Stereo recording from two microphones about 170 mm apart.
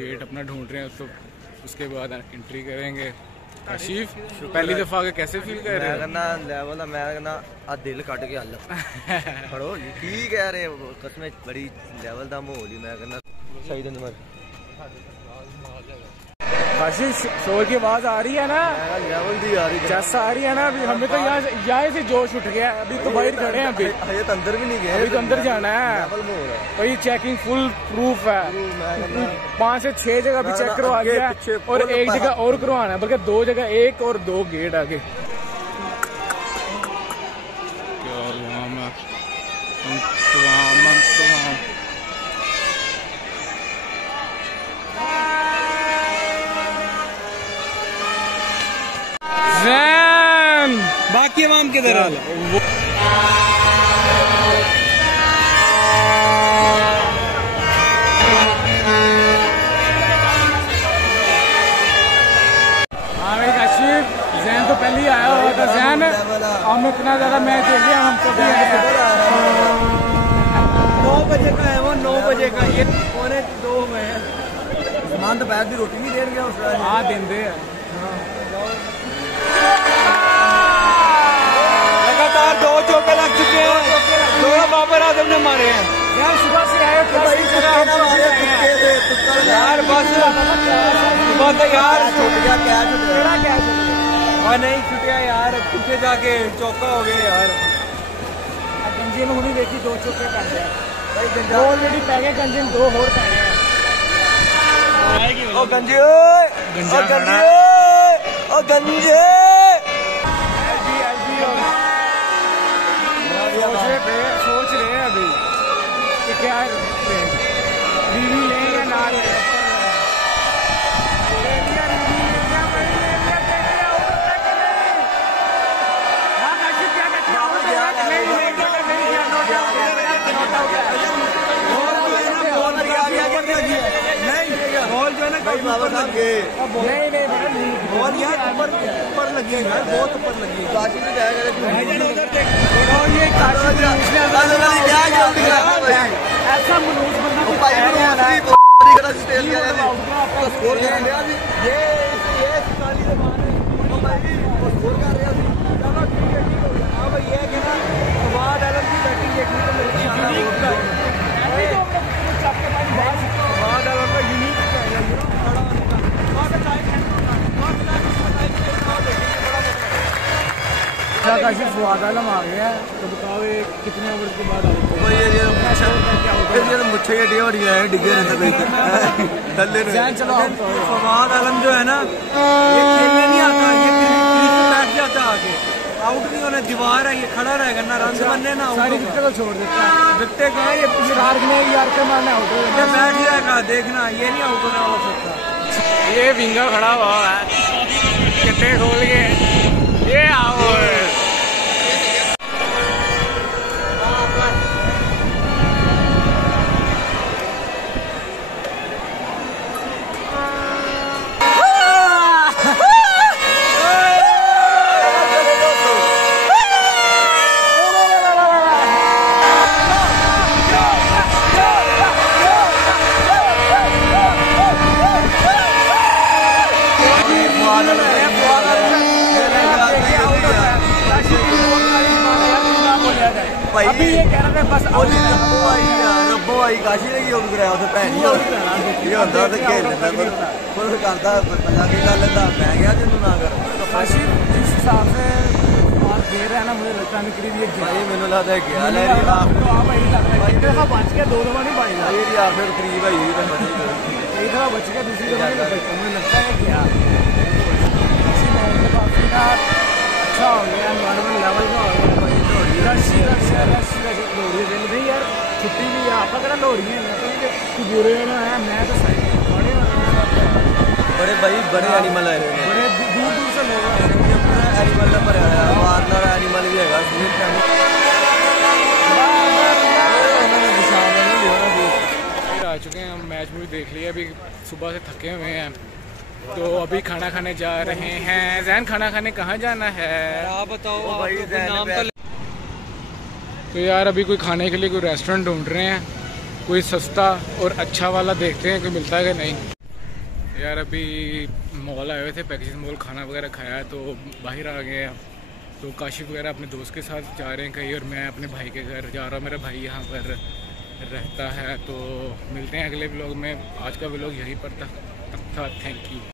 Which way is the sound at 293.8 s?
5° right (ahead or behind).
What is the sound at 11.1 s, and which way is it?
Speech, 5° right (ahead or behind).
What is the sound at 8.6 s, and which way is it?
Speech, 10° left (ahead or behind).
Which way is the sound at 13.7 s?
40° right (ahead or behind).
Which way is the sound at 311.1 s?
Centre (ahead or behind).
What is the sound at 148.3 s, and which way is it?
Speech, centre (ahead or behind).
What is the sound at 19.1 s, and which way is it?
Speech, 10° left (ahead or behind).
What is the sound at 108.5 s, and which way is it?
Speech, 20° left (ahead or behind).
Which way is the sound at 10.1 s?
20° right (ahead or behind).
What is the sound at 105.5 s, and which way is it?
Speech, 25° left (ahead or behind).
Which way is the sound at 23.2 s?
15° right (ahead or behind).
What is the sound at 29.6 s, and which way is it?
Speech, 10° right (ahead or behind).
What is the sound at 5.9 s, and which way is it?
Speech, 10° right (ahead or behind).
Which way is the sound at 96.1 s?
Centre (ahead or behind).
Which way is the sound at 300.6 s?
5° right (ahead or behind).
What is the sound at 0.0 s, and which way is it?
A man's voice, 5° left (ahead or behind).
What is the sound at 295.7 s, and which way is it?
Speech, 5° right (ahead or behind).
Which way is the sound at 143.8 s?
Centre (ahead or behind).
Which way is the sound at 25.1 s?
10° right (ahead or behind).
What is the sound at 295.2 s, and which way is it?
Speech, 5° left (ahead or behind).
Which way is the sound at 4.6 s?
5° left (ahead or behind).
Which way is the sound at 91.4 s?
Centre (ahead or behind).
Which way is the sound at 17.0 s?
15° right (ahead or behind).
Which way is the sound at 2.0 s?
5° left (ahead or behind).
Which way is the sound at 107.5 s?
25° left (ahead or behind).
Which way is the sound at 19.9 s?
15° right (ahead or behind).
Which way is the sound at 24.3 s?
15° left (ahead or behind).